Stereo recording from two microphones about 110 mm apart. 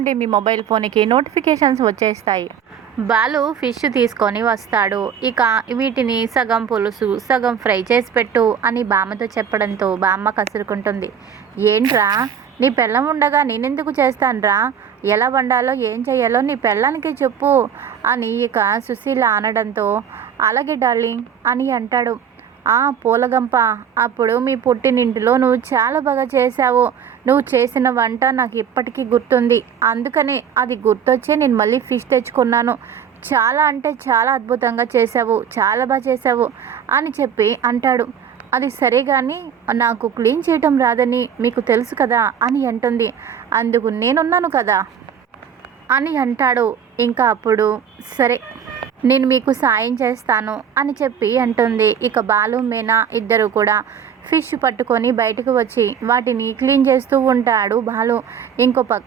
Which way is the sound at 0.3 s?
35° right (ahead or behind).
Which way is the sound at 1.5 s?
30° right (ahead or behind).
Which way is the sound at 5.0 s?
35° right (ahead or behind).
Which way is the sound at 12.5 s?
20° right (ahead or behind).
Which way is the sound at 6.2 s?
5° right (ahead or behind).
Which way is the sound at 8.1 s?
20° right (ahead or behind).